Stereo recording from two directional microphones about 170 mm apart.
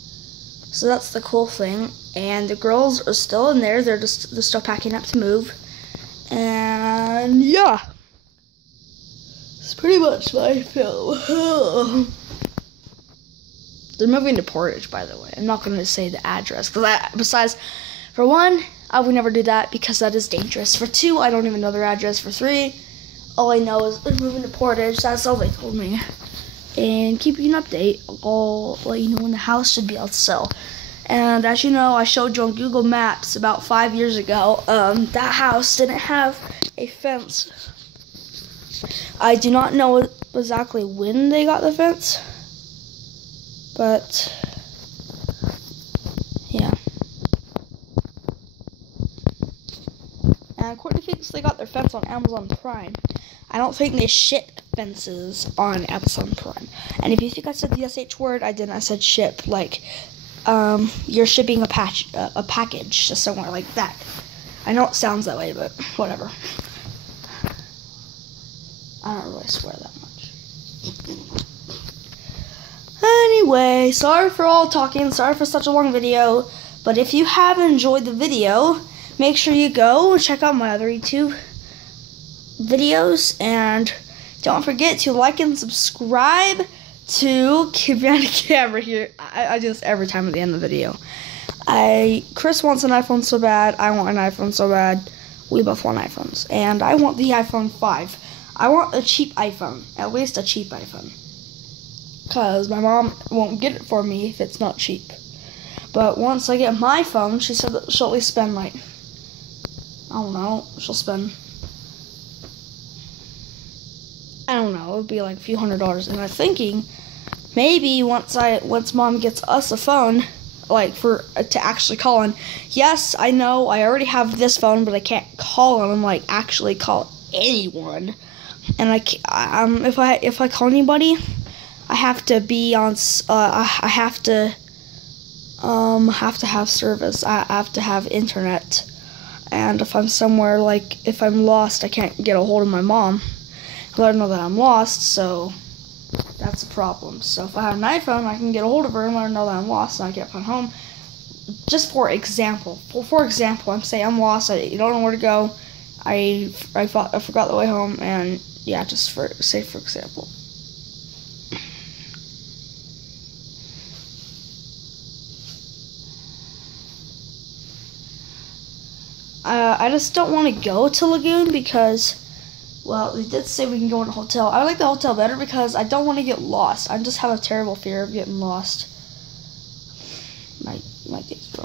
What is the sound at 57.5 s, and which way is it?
A woman's voice, 20° left (ahead or behind).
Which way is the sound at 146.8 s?
55° right (ahead or behind).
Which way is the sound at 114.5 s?
45° right (ahead or behind).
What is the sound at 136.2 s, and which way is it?
Speech, 15° right (ahead or behind).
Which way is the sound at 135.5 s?
40° right (ahead or behind).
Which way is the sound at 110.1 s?
20° right (ahead or behind).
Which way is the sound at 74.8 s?
20° right (ahead or behind).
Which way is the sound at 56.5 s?
Centre (ahead or behind).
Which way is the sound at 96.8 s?
15° right (ahead or behind).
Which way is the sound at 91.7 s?
30° right (ahead or behind).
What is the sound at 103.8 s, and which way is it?
Speech, 25° right (ahead or behind).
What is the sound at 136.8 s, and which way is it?
Speech, 25° right (ahead or behind).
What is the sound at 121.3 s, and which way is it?
Speech, 15° right (ahead or behind).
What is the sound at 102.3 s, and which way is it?
Speech, 25° right (ahead or behind).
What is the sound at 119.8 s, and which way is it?
A woman's voice, 35° right (ahead or behind).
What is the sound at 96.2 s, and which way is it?
Speech, 35° right (ahead or behind).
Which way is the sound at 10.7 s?
30° right (ahead or behind).